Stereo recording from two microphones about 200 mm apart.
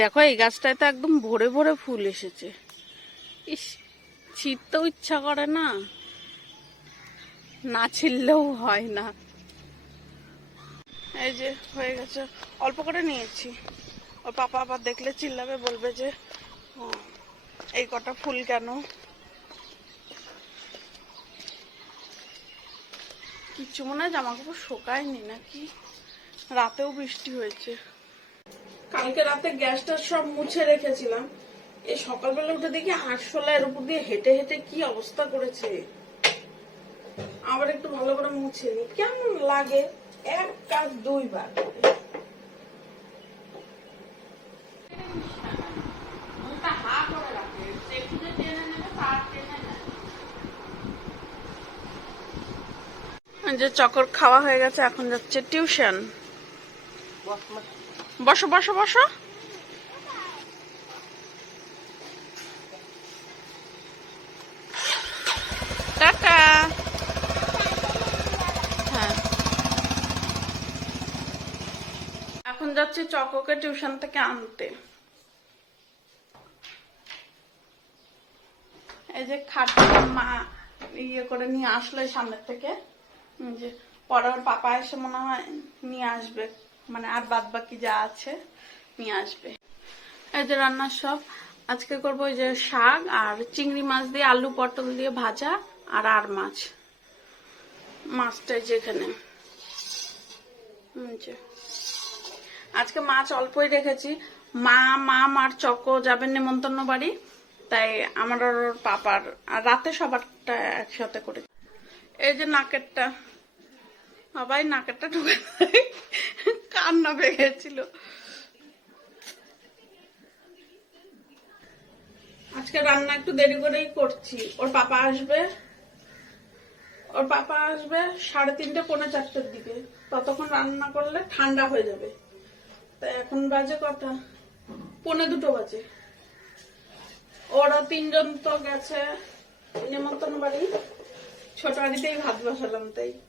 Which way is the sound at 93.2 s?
Centre (ahead or behind).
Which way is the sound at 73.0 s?
Centre (ahead or behind).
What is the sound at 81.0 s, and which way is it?
A woman's voice, 15° right (ahead or behind).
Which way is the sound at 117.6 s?
Centre (ahead or behind).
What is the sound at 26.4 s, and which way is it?
Speech, centre (ahead or behind).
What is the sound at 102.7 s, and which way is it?
Speech, 15° left (ahead or behind).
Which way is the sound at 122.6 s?
Centre (ahead or behind).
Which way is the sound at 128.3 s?
Centre (ahead or behind).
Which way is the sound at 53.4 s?
Centre (ahead or behind).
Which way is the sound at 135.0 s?
Centre (ahead or behind).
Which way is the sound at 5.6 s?
15° left (ahead or behind).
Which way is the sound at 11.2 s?
Centre (ahead or behind).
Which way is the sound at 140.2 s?
15° left (ahead or behind).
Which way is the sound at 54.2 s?
10° left (ahead or behind).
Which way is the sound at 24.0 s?
Centre (ahead or behind).